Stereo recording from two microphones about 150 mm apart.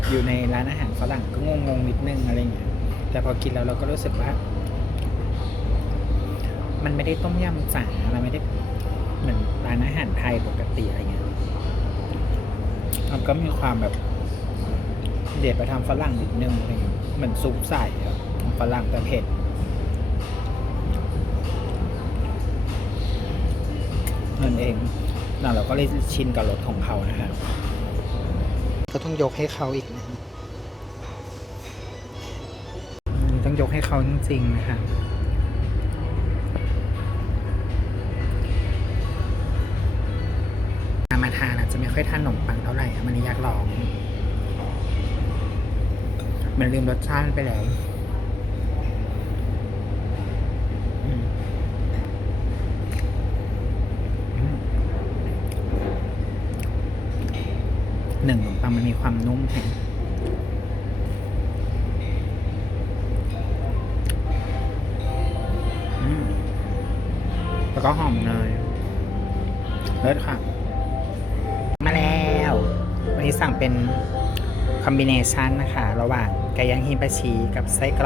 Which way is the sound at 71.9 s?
10° left (ahead or behind).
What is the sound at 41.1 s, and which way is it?
Music, centre (ahead or behind).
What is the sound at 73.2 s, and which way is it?
Speech, 10° left (ahead or behind).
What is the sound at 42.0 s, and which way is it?
Speech, 20° right (ahead or behind).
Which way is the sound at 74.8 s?
10° left (ahead or behind).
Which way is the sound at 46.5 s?
20° right (ahead or behind).